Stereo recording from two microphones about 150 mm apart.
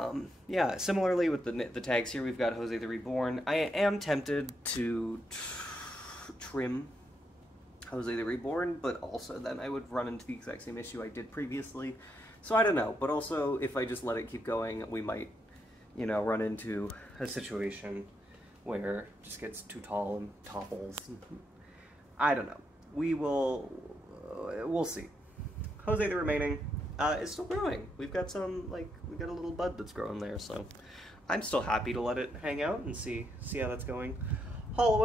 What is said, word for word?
Um, yeah, similarly with the, the tags here, we've got Jose the Reborn. I am tempted to trim Jose the Reborn, but also then I would run into the exact same issue I did previously. So I don't know, but also if I just let it keep going, we might, you know, run into a situation where it just gets too tall and topples. I don't know. We will, uh, we'll see. Jose the Remaining uh, is still growing. We've got some, like, we've got a little bud that's growing there, so I'm still happy to let it hang out and see, see how that's going. Holloway.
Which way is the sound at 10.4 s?
15° left (ahead or behind).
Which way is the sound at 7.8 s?
5° left (ahead or behind).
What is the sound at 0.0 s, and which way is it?
Speech, centre (ahead or behind).